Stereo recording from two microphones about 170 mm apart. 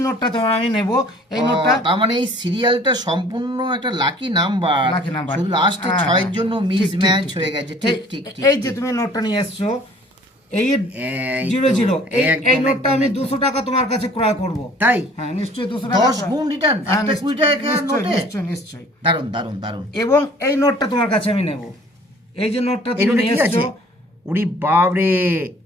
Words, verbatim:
নোটটা তোমার আমি নেব এই নোটটা তার মানে এই সিরিয়ালটা সম্পূর্ণ একটা লাকি নাম্বার লাকি নাম্বার শুধু লাস্টে ছয় এর জন্য মিস ম্যাচ হয়ে গেছে ঠিক ঠিক ঠিক এই যে তুমি নোটটা নিয়ে এসছো এই জিরো জিরো এই নোটটা আমি দুশো টাকা তোমার কাছে ক্রয় করব তাই হ্যাঁ নিশ্চয়ই দুশো টাকা দশ গুণ রিটার্ন একটা কুড়ি টাকা নোটে নিশ্চয়ই নিশ্চয়ই দারুন দারুন দারুন এবং এই নোটটা তোমার কাছে আমি নেব এই যে নোটটা তুমি নিয়ে এসছো ওরে বাপ রে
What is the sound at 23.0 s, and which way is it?
A man's voice, 10° right (ahead or behind).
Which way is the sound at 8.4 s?
20° left (ahead or behind).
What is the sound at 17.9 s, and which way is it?
Speech, 15° left (ahead or behind).